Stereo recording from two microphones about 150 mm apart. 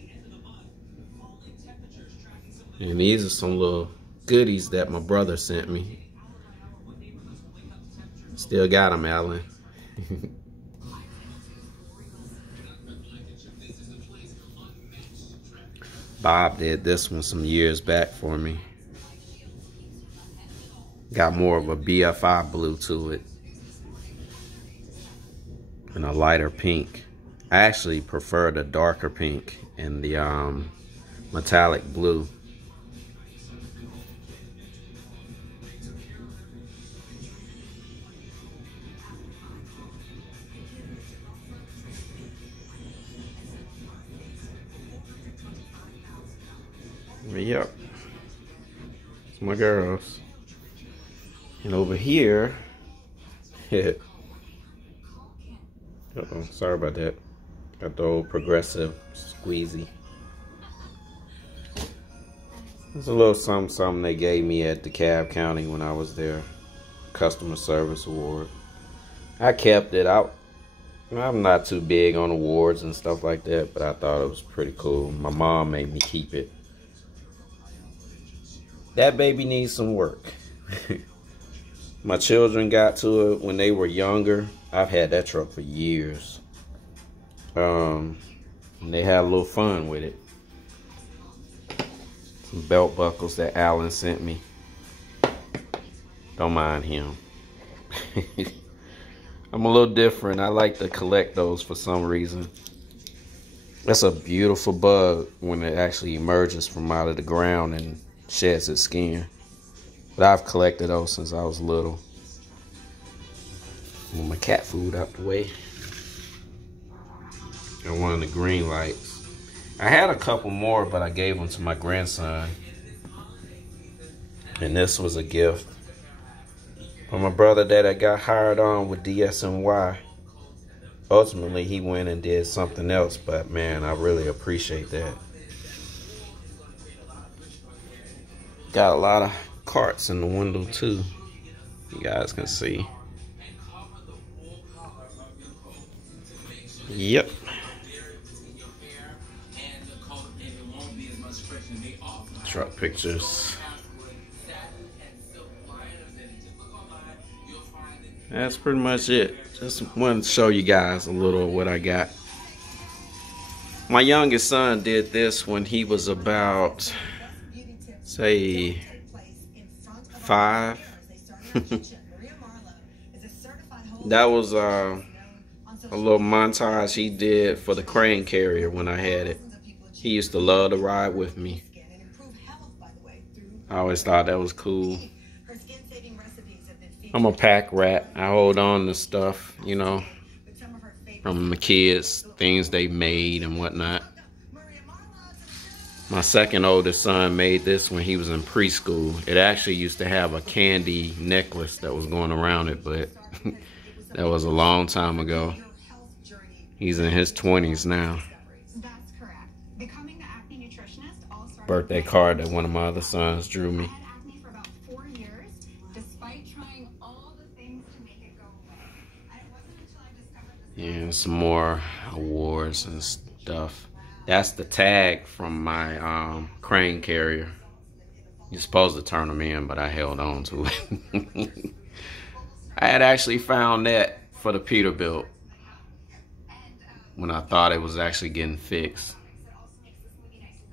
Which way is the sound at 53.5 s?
15° left (ahead or behind).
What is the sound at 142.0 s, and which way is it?
Speech, centre (ahead or behind).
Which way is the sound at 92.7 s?
10° left (ahead or behind).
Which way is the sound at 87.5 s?
20° left (ahead or behind).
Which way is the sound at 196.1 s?
10° right (ahead or behind).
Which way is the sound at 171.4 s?
Centre (ahead or behind).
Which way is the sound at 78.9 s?
30° left (ahead or behind).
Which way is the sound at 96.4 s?
5° left (ahead or behind).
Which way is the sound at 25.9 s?
15° right (ahead or behind).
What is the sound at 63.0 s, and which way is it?
Speech, 15° left (ahead or behind).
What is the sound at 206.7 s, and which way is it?
Speech, 5° right (ahead or behind).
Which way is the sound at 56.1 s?
20° left (ahead or behind).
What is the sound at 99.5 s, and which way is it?
Speech, 5° left (ahead or behind).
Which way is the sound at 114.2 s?
10° left (ahead or behind).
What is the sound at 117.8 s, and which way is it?
Speech, centre (ahead or behind).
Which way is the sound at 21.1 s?
10° right (ahead or behind).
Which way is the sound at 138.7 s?
20° left (ahead or behind).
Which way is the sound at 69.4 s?
10° left (ahead or behind).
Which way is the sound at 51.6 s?
15° left (ahead or behind).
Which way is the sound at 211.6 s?
15° left (ahead or behind).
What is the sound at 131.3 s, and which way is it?
Speech, 5° left (ahead or behind).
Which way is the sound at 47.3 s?
15° right (ahead or behind).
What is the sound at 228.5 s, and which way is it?
Speech, 10° right (ahead or behind).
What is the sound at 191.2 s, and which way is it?
Speech, 5° right (ahead or behind).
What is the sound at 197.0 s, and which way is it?
Speech, 10° right (ahead or behind).